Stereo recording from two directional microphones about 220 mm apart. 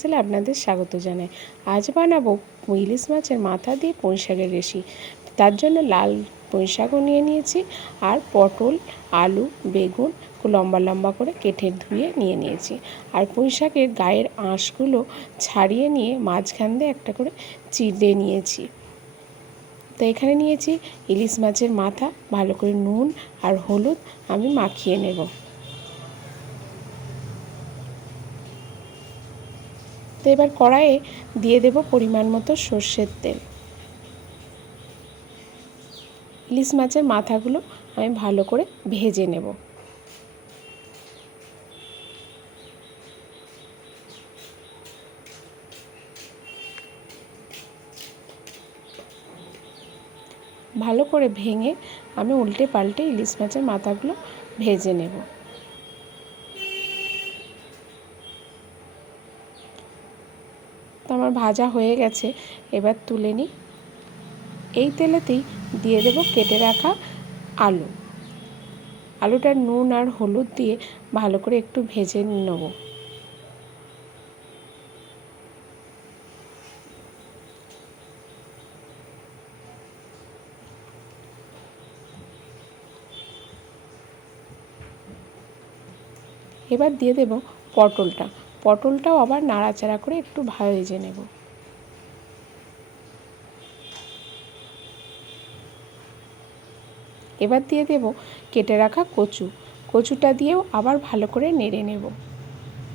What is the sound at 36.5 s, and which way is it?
A woman's voice, 30° right (ahead or behind).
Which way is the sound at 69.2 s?
30° right (ahead or behind).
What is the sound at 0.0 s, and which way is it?
Speech, 35° right (ahead or behind).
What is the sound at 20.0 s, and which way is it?
Speech, 30° right (ahead or behind).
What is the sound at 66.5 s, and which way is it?
A woman's voice, 35° right (ahead or behind).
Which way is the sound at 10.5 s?
30° right (ahead or behind).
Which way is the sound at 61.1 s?
30° right (ahead or behind).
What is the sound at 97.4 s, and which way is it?
Speech, 30° right (ahead or behind).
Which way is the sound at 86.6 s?
30° right (ahead or behind).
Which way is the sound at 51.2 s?
30° right (ahead or behind).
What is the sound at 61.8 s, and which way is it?
A woman's voice, 30° right (ahead or behind).